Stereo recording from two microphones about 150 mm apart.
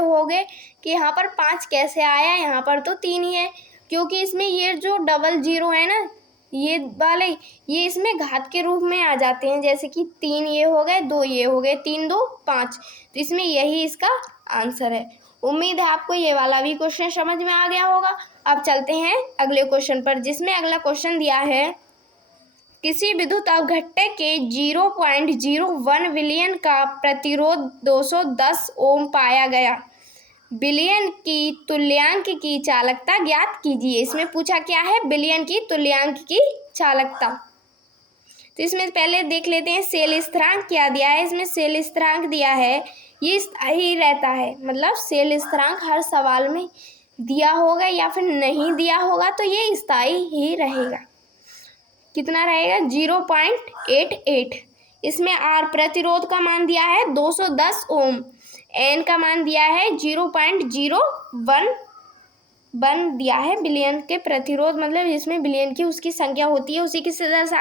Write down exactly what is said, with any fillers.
होगे कि यहाँ पर पाँच कैसे आया, यहाँ पर तो तीन ही है, क्योंकि इसमें ये जो डबल जीरो है ना ये वाले, ये इसमें घात के रूप में आ जाते हैं। जैसे कि तीन ये हो गए, दो ये हो गए, तीन दो पाँच, तो इसमें यही इसका आंसर है। उम्मीद है आपको ये वाला भी क्वेश्चन समझ में आ गया होगा। अब चलते हैं अगले क्वेश्चन पर, जिसमें अगला क्वेश्चन दिया है किसी विद्युत अवघट्टे के zero point zero one billion का प्रतिरोध दो सौ दस ओम पाया गया, बिलियन की तुल्यांक की चालकता ज्ञात कीजिए। इसमें पूछा क्या है, बिलियन की तुल्यांक की चालकता। तो इसमें पहले देख लेते हैं सेल स्थिरांक क्या दिया है। इसमें सेल स्थिरांक दिया है ये स्थायी रहता है, मतलब सेल स्थिरांक हर सवाल में दिया होगा या फिर नहीं दिया होगा तो ये स्थायी ही रहेगा। कितना रहेगा, ज़ीरो पॉइंट एट एट। इसमें आर प्रतिरोध का मान दिया है दो सौ दस ओम, एन का मान दिया है zero point zero one one दिया है बिलियन के प्रतिरोध, मतलब इसमें बिलियन की उसकी संख्या होती है उसी की दर्शा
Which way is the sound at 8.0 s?
70° right (ahead or behind).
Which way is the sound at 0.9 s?
70° right (ahead or behind).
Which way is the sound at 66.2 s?
40° right (ahead or behind).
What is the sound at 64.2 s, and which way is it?
A woman's voice, 55° right (ahead or behind).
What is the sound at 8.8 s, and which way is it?
A woman's voice, 55° right (ahead or behind).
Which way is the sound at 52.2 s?
65° right (ahead or behind).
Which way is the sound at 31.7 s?
75° right (ahead or behind).